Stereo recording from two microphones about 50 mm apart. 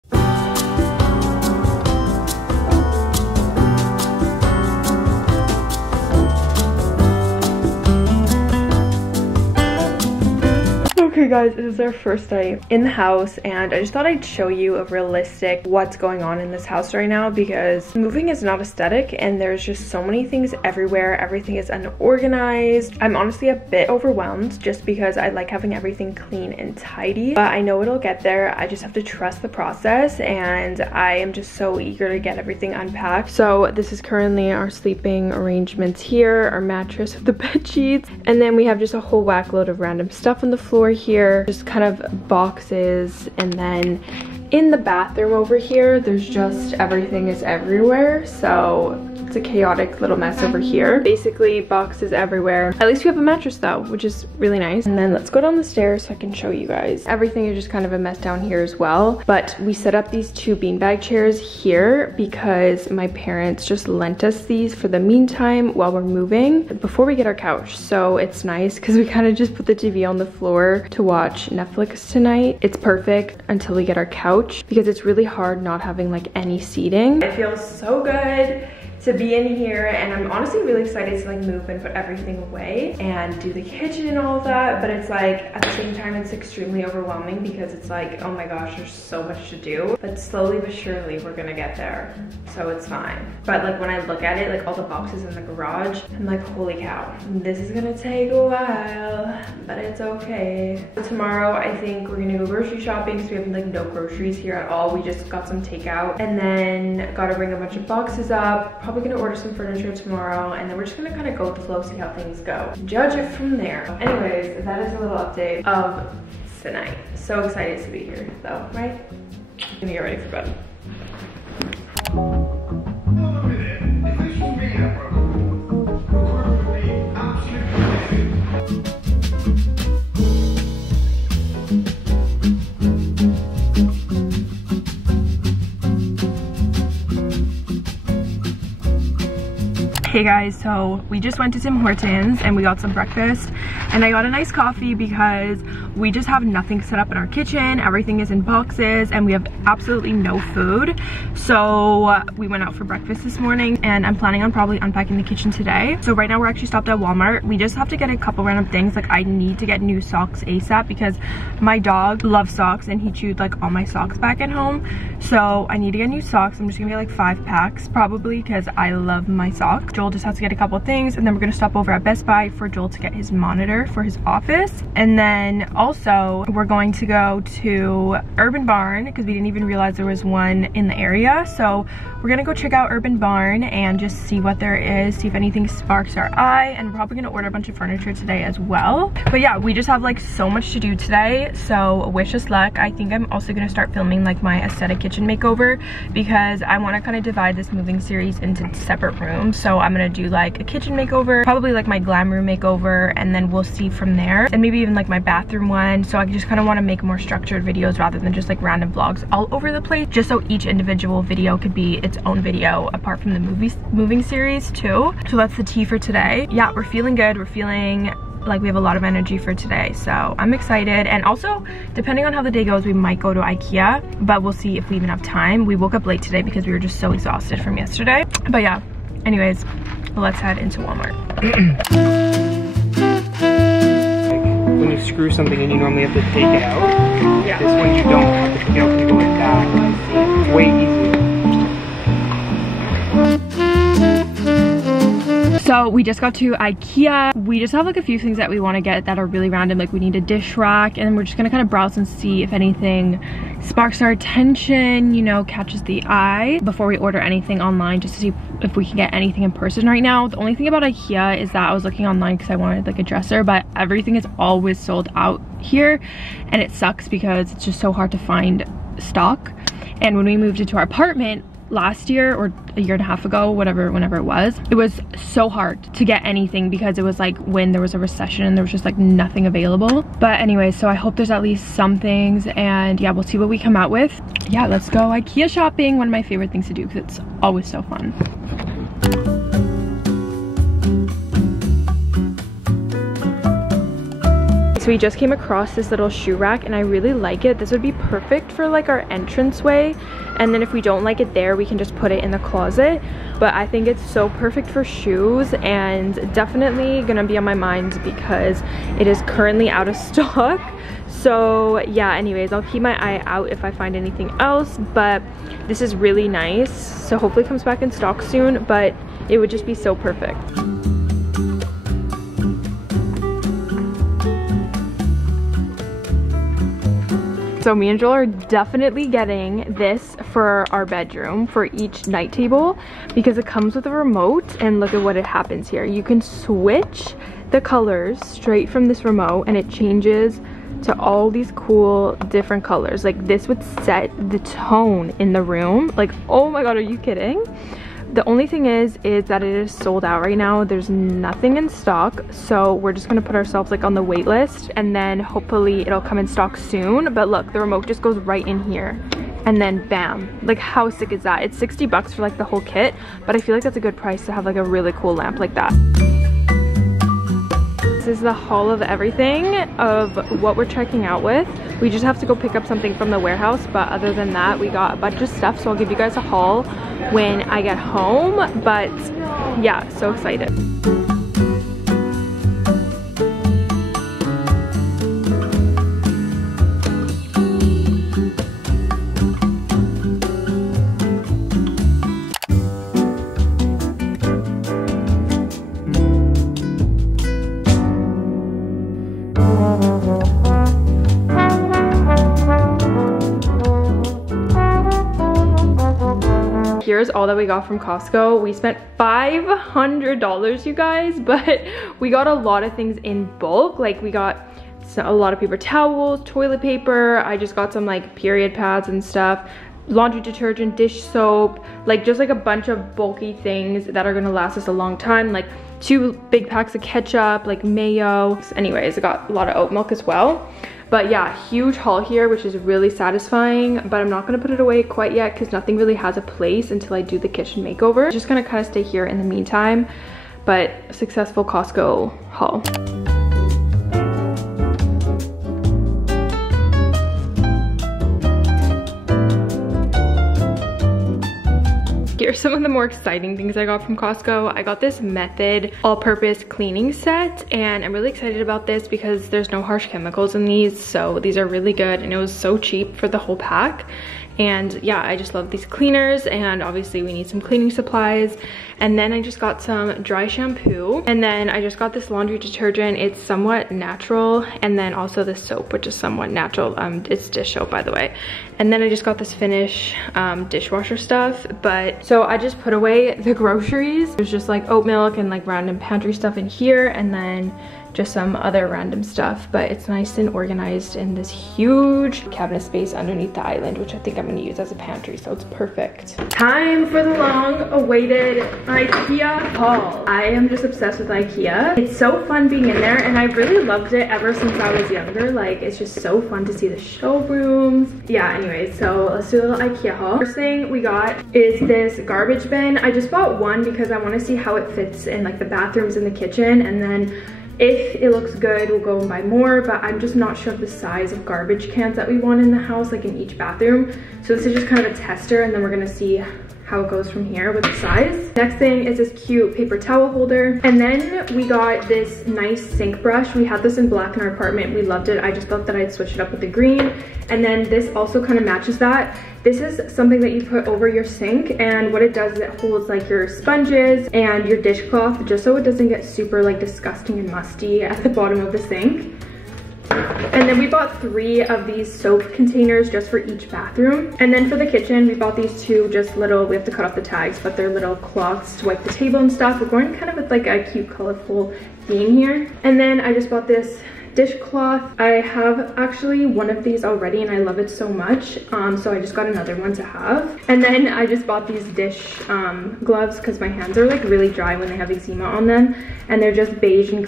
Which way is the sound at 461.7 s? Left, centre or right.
Left.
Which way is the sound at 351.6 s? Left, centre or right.
Centre.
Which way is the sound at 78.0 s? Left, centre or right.
Centre.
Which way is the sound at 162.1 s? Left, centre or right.
Right.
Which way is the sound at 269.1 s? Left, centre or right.
Right.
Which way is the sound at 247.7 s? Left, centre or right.
Centre.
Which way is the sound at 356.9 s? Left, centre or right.
Centre.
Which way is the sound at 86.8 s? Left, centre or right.
Centre.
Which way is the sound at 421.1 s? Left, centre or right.
Centre.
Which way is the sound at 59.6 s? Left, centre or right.
Centre.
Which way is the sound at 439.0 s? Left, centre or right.
Centre.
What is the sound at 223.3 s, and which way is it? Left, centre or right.
Speech, centre.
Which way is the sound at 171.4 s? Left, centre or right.
Right.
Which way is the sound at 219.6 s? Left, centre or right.
Right.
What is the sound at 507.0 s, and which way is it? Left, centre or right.
Speech, centre.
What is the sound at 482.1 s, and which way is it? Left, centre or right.
A woman's voice, centre.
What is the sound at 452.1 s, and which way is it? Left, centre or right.
A woman's voice, left.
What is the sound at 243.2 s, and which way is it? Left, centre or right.
Music, centre.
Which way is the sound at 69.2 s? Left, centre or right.
Centre.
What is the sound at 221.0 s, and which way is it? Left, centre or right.
Speech, centre.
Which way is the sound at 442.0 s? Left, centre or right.
Centre.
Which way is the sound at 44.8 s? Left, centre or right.
Centre.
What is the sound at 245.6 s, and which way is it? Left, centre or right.
Speech, centre.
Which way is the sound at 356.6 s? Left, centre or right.
Centre.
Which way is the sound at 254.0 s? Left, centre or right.
Centre.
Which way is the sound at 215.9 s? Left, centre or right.
Right.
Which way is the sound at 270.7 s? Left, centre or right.
Centre.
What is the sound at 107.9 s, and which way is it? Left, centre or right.
A woman's voice, centre.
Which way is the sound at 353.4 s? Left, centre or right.
Centre.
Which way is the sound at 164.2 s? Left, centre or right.
Right.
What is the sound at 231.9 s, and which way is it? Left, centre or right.
Speech, centre.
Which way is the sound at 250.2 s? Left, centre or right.
Right.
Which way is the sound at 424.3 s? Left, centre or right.
Centre.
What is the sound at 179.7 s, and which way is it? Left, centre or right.
Speech, right.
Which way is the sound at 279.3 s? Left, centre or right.
Centre.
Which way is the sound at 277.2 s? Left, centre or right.
Centre.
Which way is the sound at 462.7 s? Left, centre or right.
Left.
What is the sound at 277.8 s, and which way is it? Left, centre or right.
Speech, right.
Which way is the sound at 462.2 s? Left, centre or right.
Left.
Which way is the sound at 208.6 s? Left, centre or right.
Centre.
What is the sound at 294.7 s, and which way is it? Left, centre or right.
Speech, centre.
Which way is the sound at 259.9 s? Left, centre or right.
Centre.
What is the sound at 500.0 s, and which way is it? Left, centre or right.
A woman's voice, centre.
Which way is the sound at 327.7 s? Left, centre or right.
Centre.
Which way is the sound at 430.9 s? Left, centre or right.
Centre.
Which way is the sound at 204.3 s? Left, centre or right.
Centre.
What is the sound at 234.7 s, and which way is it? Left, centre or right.
Speech, left.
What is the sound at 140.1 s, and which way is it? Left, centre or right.
A woman's voice, right.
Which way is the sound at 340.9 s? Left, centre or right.
Centre.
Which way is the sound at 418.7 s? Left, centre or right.
Centre.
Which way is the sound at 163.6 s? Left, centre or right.
Right.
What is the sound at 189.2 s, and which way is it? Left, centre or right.
Speech, right.